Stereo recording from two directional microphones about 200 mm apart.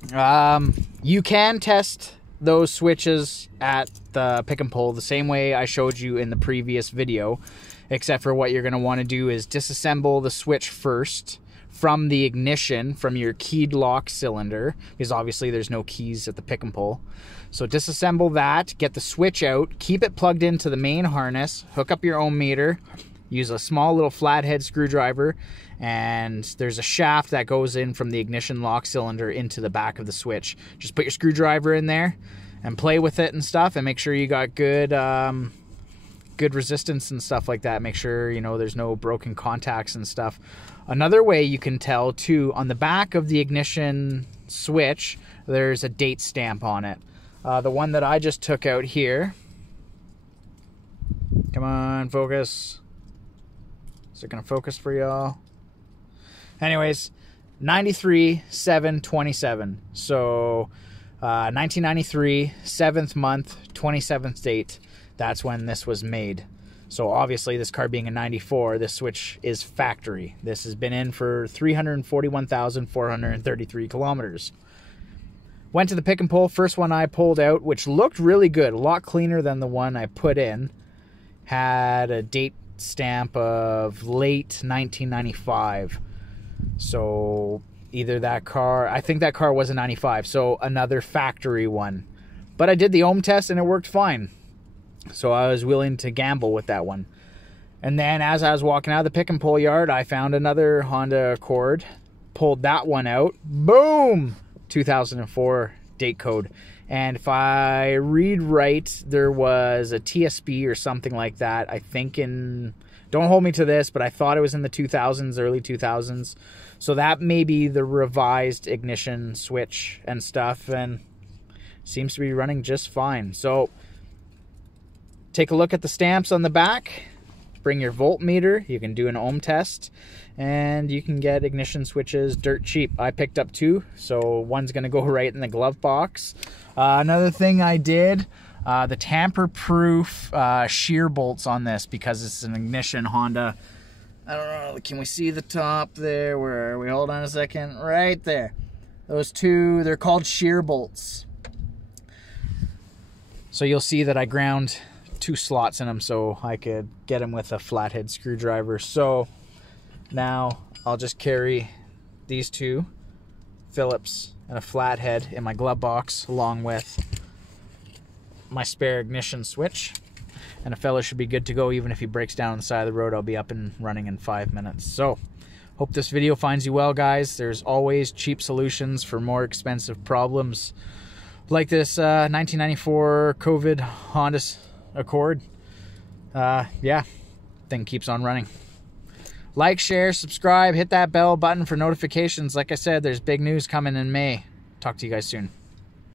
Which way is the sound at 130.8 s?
5° right (ahead or behind).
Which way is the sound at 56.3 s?
5° right (ahead or behind).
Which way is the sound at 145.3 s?
Centre (ahead or behind).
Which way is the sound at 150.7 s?
Centre (ahead or behind).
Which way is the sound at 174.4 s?
5° right (ahead or behind).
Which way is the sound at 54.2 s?
5° right (ahead or behind).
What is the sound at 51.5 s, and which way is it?
Speech, 5° right (ahead or behind).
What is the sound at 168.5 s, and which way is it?
Speech, centre (ahead or behind).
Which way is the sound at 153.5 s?
Centre (ahead or behind).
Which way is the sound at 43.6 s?
5° right (ahead or behind).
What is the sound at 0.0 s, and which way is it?
Speech, centre (ahead or behind).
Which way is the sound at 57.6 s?
Centre (ahead or behind).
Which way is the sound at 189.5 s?
5° right (ahead or behind).